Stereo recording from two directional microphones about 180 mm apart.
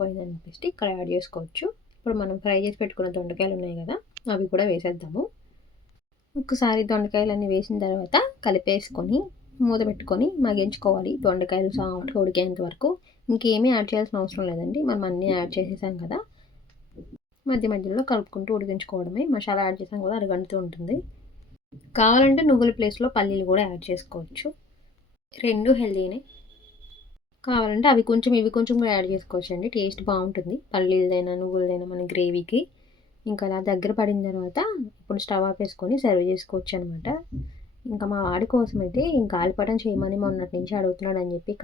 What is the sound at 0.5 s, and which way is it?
Speech, 25° left (ahead or behind).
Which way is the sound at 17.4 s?
25° left (ahead or behind).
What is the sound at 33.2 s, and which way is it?
Speech, 20° left (ahead or behind).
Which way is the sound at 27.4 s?
25° left (ahead or behind).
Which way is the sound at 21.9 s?
40° left (ahead or behind).